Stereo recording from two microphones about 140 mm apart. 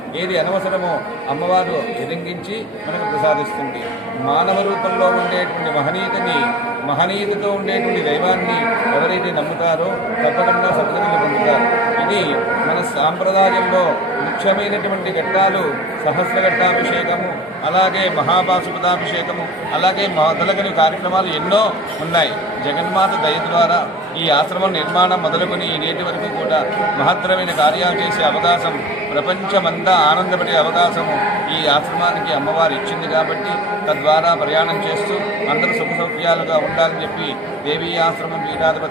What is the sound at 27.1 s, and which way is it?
A man's voice, 35° left (ahead or behind).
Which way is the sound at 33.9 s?
35° left (ahead or behind).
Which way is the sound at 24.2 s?
35° left (ahead or behind).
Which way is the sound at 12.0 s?
35° left (ahead or behind).